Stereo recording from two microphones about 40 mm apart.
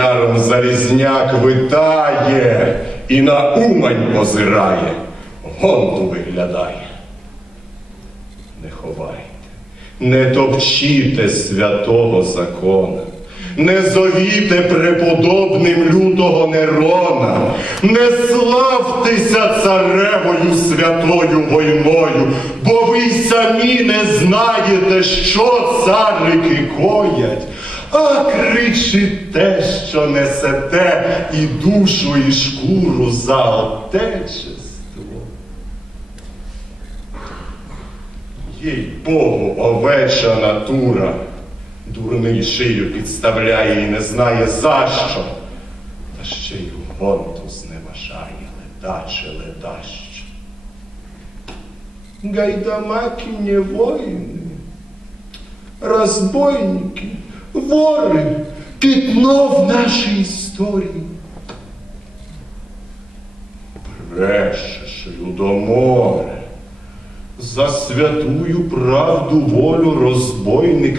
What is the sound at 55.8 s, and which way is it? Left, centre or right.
A capella, left.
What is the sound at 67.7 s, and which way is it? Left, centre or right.
A capella, left.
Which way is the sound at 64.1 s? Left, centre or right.
Centre.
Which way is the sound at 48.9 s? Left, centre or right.
Left.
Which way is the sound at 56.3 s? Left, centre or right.
Centre.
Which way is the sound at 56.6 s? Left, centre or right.
Centre.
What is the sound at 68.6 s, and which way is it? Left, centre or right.
A man's voice, centre.